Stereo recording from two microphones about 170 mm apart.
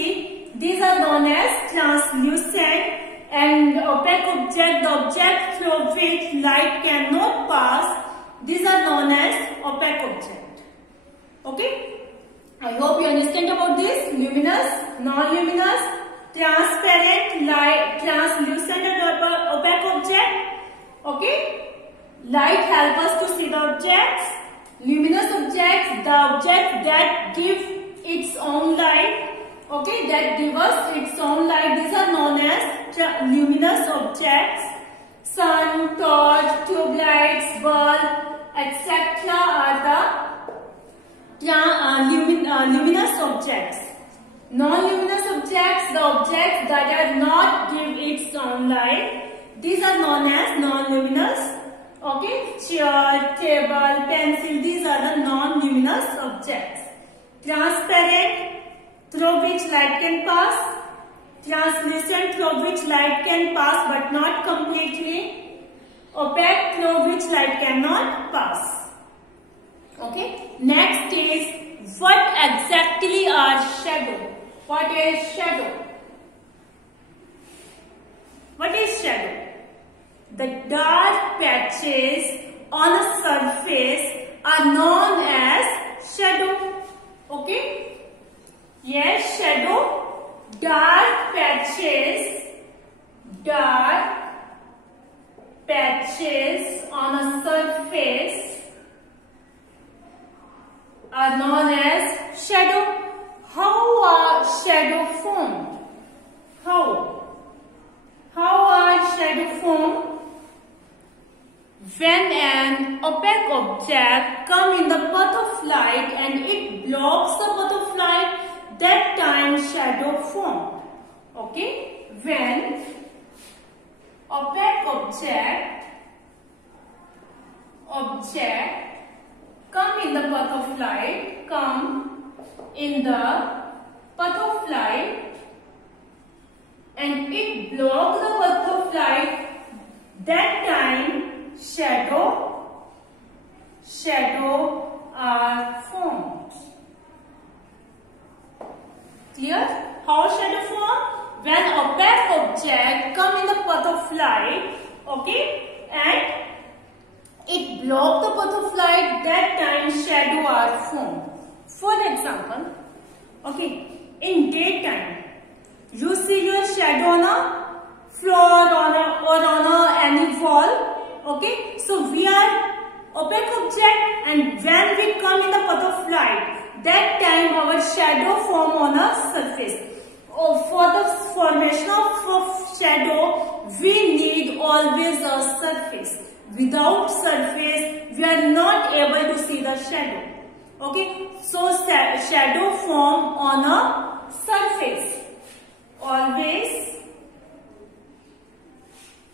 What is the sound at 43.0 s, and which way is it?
A woman's voice, centre (ahead or behind).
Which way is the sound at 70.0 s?
20° left (ahead or behind).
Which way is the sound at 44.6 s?
15° left (ahead or behind).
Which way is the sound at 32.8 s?
20° left (ahead or behind).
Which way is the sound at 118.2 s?
Centre (ahead or behind).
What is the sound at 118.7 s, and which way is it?
A woman's voice, 20° left (ahead or behind).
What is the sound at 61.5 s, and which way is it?
A woman's voice, 20° left (ahead or behind).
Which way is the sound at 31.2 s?
20° left (ahead or behind).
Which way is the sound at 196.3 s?
20° right (ahead or behind).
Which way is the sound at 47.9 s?
25° left (ahead or behind).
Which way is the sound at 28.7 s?
25° left (ahead or behind).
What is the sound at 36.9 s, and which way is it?
A woman's voice, 20° left (ahead or behind).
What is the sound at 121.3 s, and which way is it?
A woman's voice, 10° left (ahead or behind).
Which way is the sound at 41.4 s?
25° left (ahead or behind).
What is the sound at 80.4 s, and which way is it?
A woman's voice, 15° left (ahead or behind).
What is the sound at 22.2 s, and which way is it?
A woman's voice, 15° left (ahead or behind).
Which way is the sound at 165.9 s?
15° left (ahead or behind).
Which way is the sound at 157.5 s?
20° right (ahead or behind).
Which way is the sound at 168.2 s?
15° left (ahead or behind).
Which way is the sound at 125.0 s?
20° right (ahead or behind).